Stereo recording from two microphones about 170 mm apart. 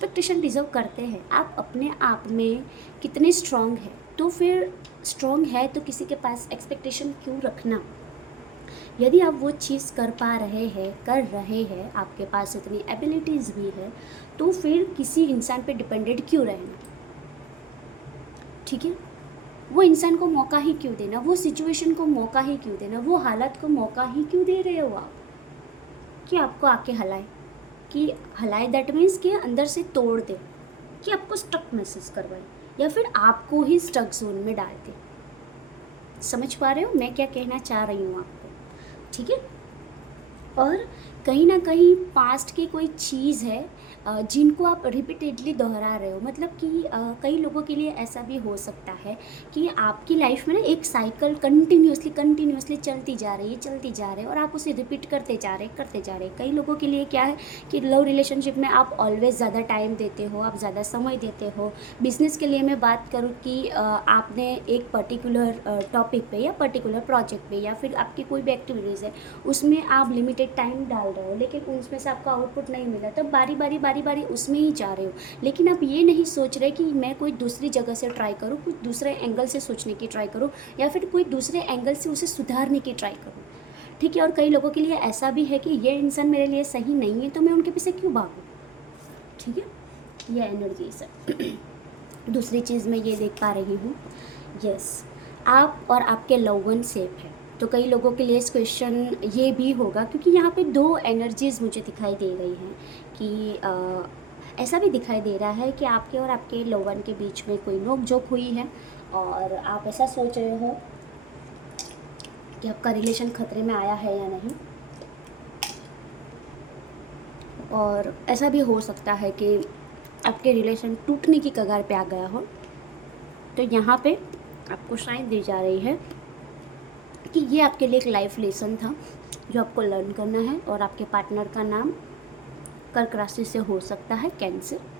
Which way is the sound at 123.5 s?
70° right (ahead or behind).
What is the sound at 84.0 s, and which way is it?
A woman's voice, 70° right (ahead or behind).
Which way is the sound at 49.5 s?
60° right (ahead or behind).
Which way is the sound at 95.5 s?
65° right (ahead or behind).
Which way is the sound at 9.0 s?
65° right (ahead or behind).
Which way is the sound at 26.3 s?
65° right (ahead or behind).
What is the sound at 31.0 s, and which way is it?
A woman's voice, 90° right.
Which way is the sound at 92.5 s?
60° right (ahead or behind).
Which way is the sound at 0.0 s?
65° right (ahead or behind).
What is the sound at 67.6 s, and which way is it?
A woman's voice, 60° right (ahead or behind).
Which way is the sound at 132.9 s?
65° right (ahead or behind).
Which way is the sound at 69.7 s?
65° right (ahead or behind).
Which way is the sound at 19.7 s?
60° right (ahead or behind).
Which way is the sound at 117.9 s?
60° right (ahead or behind).